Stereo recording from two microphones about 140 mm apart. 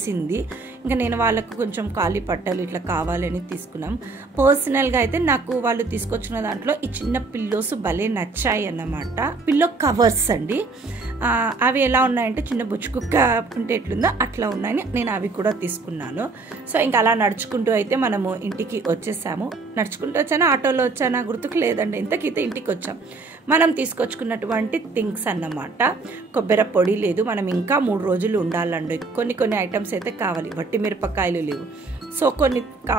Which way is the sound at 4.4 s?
15° right (ahead or behind).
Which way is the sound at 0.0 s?
15° right (ahead or behind).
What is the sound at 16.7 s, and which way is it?
Speech, 15° right (ahead or behind).